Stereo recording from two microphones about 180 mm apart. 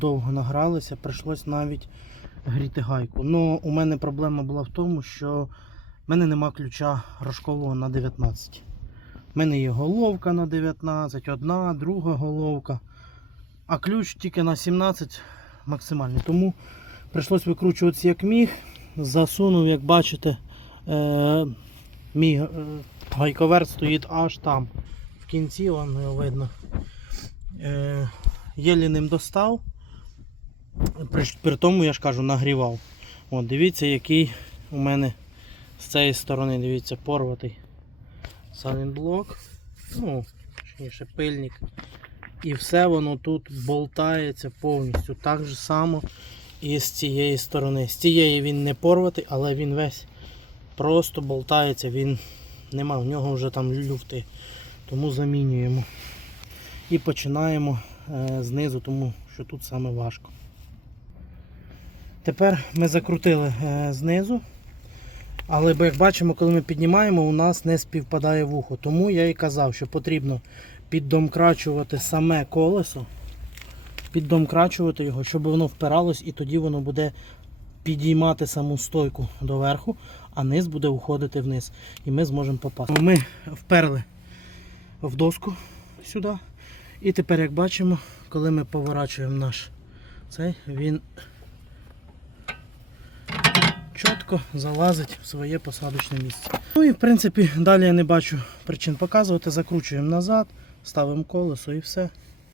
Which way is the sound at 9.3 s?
45° right (ahead or behind).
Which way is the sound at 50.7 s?
40° right (ahead or behind).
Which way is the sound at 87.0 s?
50° right (ahead or behind).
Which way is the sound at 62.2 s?
50° right (ahead or behind).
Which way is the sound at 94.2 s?
60° right (ahead or behind).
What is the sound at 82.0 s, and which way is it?
Speech, 35° right (ahead or behind).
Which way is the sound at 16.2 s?
45° right (ahead or behind).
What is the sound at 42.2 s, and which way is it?
Speech, 45° right (ahead or behind).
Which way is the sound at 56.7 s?
40° right (ahead or behind).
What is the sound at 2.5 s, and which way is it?
Speech, 60° right (ahead or behind).